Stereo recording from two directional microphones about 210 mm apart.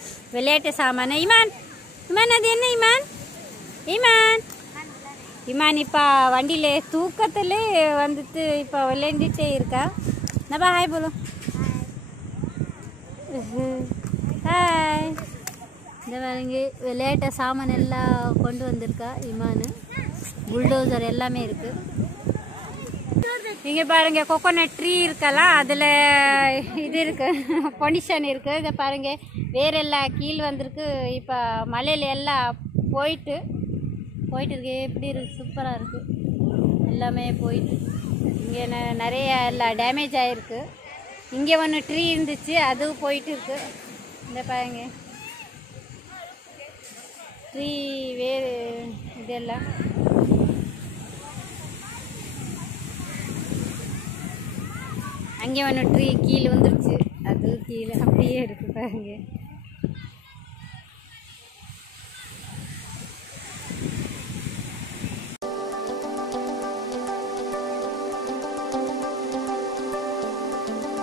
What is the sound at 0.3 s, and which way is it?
Speech, 5° left (ahead or behind).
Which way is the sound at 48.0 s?
5° left (ahead or behind).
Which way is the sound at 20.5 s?
Centre (ahead or behind).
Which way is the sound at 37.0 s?
Centre (ahead or behind).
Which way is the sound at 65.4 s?
Centre (ahead or behind).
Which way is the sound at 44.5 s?
Centre (ahead or behind).